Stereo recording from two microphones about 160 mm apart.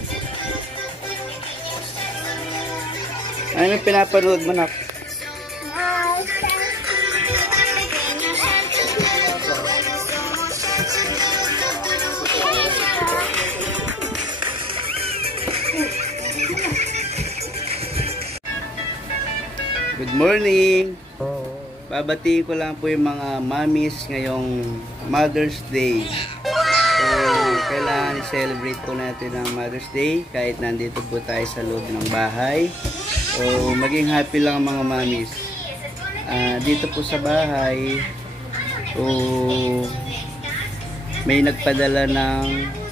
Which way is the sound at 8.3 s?
15° left (ahead or behind).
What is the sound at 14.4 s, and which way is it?
Music, 35° right (ahead or behind).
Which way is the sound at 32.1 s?
Centre (ahead or behind).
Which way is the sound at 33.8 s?
Centre (ahead or behind).